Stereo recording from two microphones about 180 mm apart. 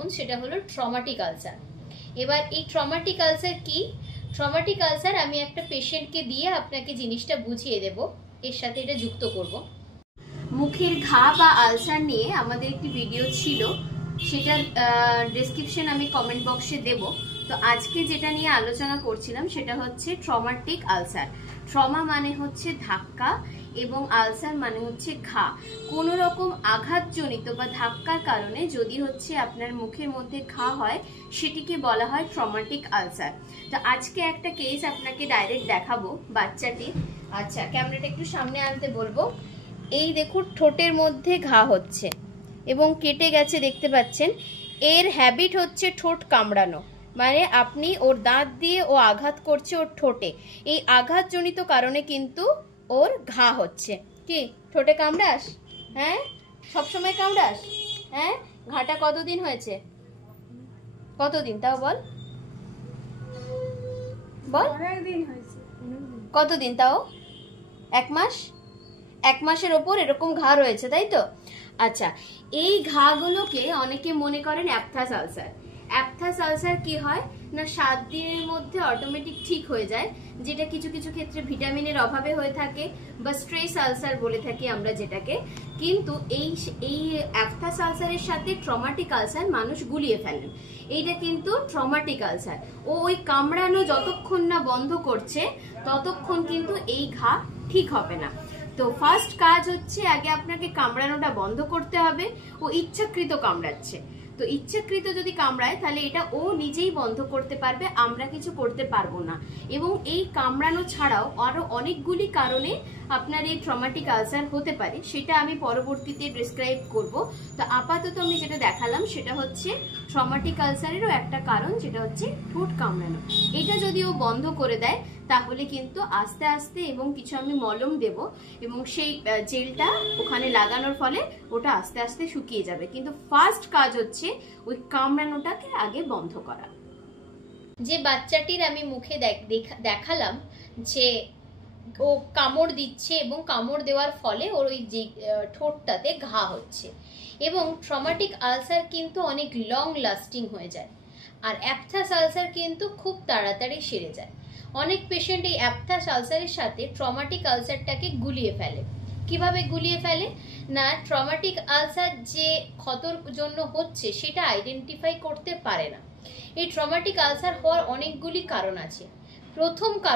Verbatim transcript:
সেটা হলো traumatic ulcer. এবার এই ট্রমাটিক আলসার কি? ট্রমাটিক আলসার আমি একটা পেশেন্টকে দিয়ে আপনাকে জিনিসটা বুঝিয়ে দেব, এর সাথে এটা যুক্ত করব। মুখের ঘা বা আলসার নিয়ে আমাদের একটি ভিডিও ছিল, সেটার ডেসক্রিপশন আমি কমেন্ট বক্সে দেব। তো আজকে যেটা নিয়ে আলোচনা করছিলাম সেটা হচ্ছে ট্রমাটিক আলসার। ট্রমা মানে হচ্ছে ধাক্কা এবং আলসার মানে হচ্ছে ঘা। কোনো রকম আঘাতজনিত বা ধাক্কার কারণে যদি হচ্ছে আপনার মুখের মধ্যে ঘা হয় সেটিকে বলা হয় ট্রমাটিক আলসার। তো আজকে একটা কেস আপনাকে ডাইরেক্ট দেখাবো বাচ্চাটি। আচ্ছা, ক্যামেরাটা একটু সামনে আনতে বলবো। এই দেখুন, ঠোঁটের মধ্যে ঘা হচ্ছে এবং কেটে গেছে দেখতে পাচ্ছেন। এর হ্যাবিট হচ্ছে ঠোঁট কামড়ানো, মানে আপনি ওর দাঁত দিয়ে ও আঘাত করছে ওর ঠোঁটে। এই আঘাতজনিত কারণে কিন্তু ওর ঘা হচ্ছে। কি ঠোঁটে কামড়াস? হ্যাঁ, সবসময় কামড়াস? হ্যাঁ, ঘাটা কতদিন হয়েছে? কতদিন তাও বল বল। কতদিন তাও? এক মাস? এক মাসের ওপর এরকম ঘা রয়েছে, তাই তো? আচ্ছা, এই ঘাগুলোকে অনেকে মনে করেন অ্যাপথাস আলসার। অ্যাপথাস আলসার কি হয় না, সাত দিনের মধ্যে অটোমেটিক ঠিক হয়ে যায়, যেটা কিছু কিছু ক্ষেত্রে ভিটামিনের অভাবে হয়ে থাকে বা স্ট্রেস আলসার বলে থাকি আমরা যেটাকে। কিন্তু এই এই অ্যাপথাস আলসারের সাথে ট্রমাটিক আলসার মানুষ গুলিয়ে ফেলেন। এইটা কিন্তু ট্রমাটিক আলসার। ও ওই কামড়ানো যতক্ষণ না বন্ধ করছে ততক্ষণ কিন্তু এই ঘা ঠিক হবে না। তো ফার্স্ট কাজ হচ্ছে আগে আপনাকে কামড়ানোটা বন্ধ করতে হবে। ও ইচ্ছাকৃত কামড়াচ্ছে, তো ইচ্ছাকৃত যদি কামড়ায় তাহলে এটা ও নিজেই বন্ধ করতে পারবে, আমরা কিছু করতে পারবো না। এবং এই কামড়ানো ছাড়াও আরো অনেকগুলি কারণে আপনার এই ট্রমাটিক আলসার হতে পারে, সেটা আমি পরবর্তীতে ডেসক্রাইব করব। তো আপাতত আমি যেটা দেখালাম সেটা হচ্ছে ট্রমাটিক আলসারেরও একটা কারণ, যেটা হচ্ছে ঠোঁট কামড়ানো। এটা যদি ও বন্ধ করে দেয় তাহলে কিন্তু আস্তে আস্তে এবং কিছু আমি মলম দেব এবং সেই জেলটা ওখানে লাগানোর ফলে ওটা আস্তে আস্তে শুকিয়ে যাবে। কিন্তু ফার্স্ট কাজ হচ্ছে ওই কামড়ানোটাকে আগে বন্ধ করা। যে বাচ্চাটির আমি মুখে দেখালাম যে ও কামড় দিচ্ছে এবং কামড় দেওয়ার ফলে ওর ওই যে ঠোঁটটাতে ঘা হচ্ছে। এবং ট্রমাটিক আলসার কিন্তু অনেক লং লাস্টিং হয়ে যায়, আর অ্যাপথাস আলসার কিন্তু খুব তাড়াতাড়ি সেরে যায়। অনেক পেশেন্ট এই অ্যাপথাস আলসারের সাথে ট্রমাটিক আলসারটাকে গুলিয়ে ফেলে। কিভাবে গুলিয়ে ফেলে না, ট্রমাটিক আলসার যে ক্ষতর জন্য হচ্ছে সেটা আইডেন্টিফাই করতে পারে না। এই ট্রমাটিক আলসার হওয়ার অনেকগুলি কারণ আছে। প্রথম কারণ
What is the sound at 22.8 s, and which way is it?
A woman's voice, 10° left (ahead or behind).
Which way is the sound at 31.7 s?
10° left (ahead or behind).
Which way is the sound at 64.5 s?
20° left (ahead or behind).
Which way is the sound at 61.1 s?
20° left (ahead or behind).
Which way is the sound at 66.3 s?
20° left (ahead or behind).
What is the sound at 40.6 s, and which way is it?
A woman's voice, 45° left (ahead or behind).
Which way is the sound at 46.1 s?
55° left (ahead or behind).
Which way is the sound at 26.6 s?
10° left (ahead or behind).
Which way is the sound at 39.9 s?
30° left (ahead or behind).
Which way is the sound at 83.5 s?
10° left (ahead or behind).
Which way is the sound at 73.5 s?
20° left (ahead or behind).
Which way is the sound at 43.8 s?
65° left (ahead or behind).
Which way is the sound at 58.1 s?
25° left (ahead or behind).